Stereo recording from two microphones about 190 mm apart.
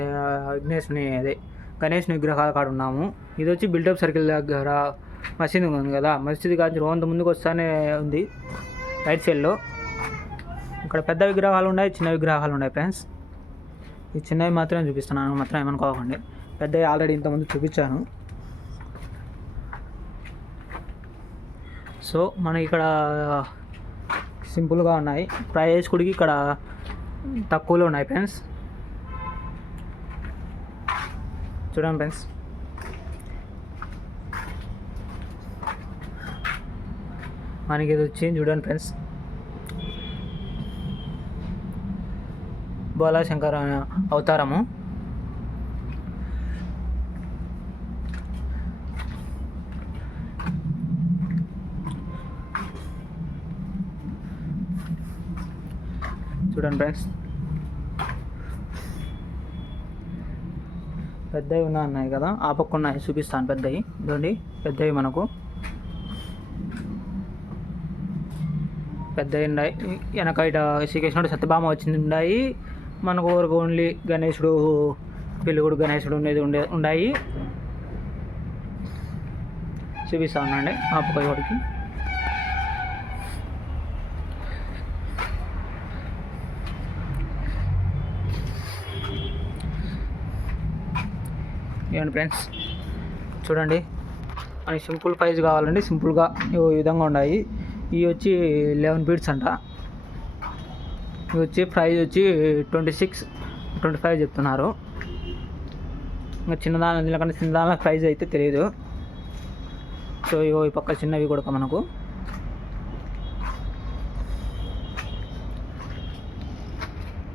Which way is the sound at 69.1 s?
5° left (ahead or behind).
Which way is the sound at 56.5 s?
Centre (ahead or behind).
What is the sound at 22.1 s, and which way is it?
Speech, centre (ahead or behind).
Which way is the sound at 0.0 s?
15° left (ahead or behind).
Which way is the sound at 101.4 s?
5° left (ahead or behind).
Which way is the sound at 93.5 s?
Centre (ahead or behind).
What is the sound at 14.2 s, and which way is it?
Speech, 15° left (ahead or behind).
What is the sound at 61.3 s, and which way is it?
Speech, 5° left (ahead or behind).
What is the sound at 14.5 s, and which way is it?
Speech, centre (ahead or behind).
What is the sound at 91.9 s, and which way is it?
Speech, 10° right (ahead or behind).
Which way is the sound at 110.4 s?
5° left (ahead or behind).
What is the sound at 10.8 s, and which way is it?
Speech, 5° left (ahead or behind).